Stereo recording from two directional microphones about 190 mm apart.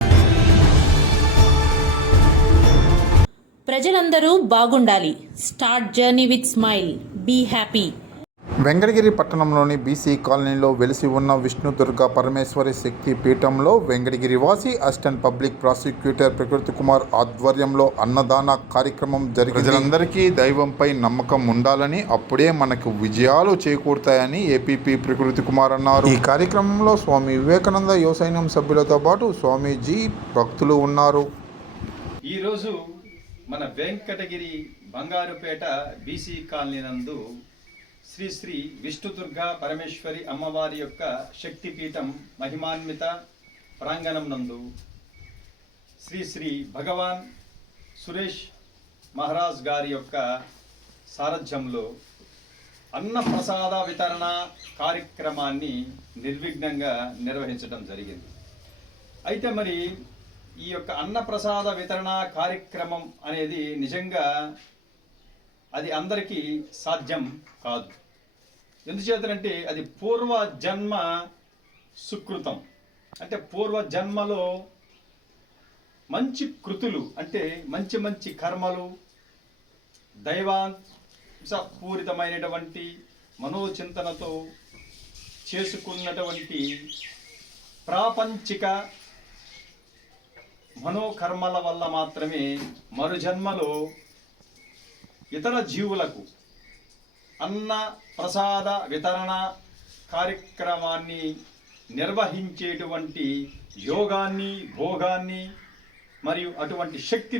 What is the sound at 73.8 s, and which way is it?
A man's voice, 10° right (ahead or behind).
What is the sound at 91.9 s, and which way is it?
Speech, 10° right (ahead or behind).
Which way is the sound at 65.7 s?
15° right (ahead or behind).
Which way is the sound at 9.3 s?
10° right (ahead or behind).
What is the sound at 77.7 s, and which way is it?
A man's voice, 15° right (ahead or behind).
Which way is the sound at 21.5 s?
5° right (ahead or behind).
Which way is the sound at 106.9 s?
15° right (ahead or behind).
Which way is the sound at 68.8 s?
15° right (ahead or behind).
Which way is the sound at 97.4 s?
15° right (ahead or behind).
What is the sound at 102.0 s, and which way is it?
Speech, 15° right (ahead or behind).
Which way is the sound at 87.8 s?
15° right (ahead or behind).